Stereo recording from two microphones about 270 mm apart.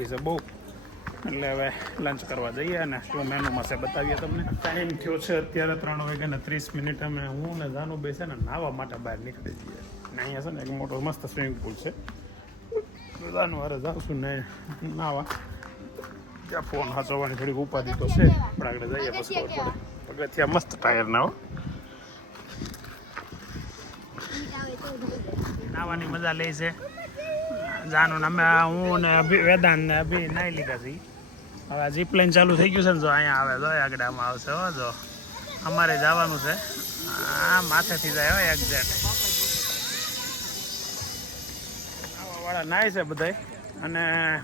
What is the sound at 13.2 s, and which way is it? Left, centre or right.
Speech, centre.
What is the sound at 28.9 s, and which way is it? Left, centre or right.
Speech, left.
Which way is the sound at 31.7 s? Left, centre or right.
Centre.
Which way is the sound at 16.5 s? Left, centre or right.
Centre.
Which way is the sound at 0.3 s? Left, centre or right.
Centre.